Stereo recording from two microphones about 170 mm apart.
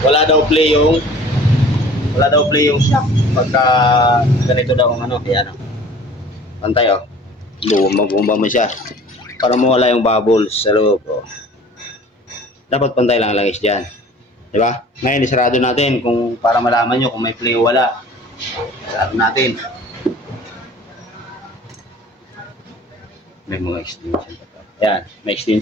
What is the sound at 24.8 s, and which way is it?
Speech, 30° left (ahead or behind).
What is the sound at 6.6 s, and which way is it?
Speech, 30° left (ahead or behind).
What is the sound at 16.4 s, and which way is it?
Speech, 25° left (ahead or behind).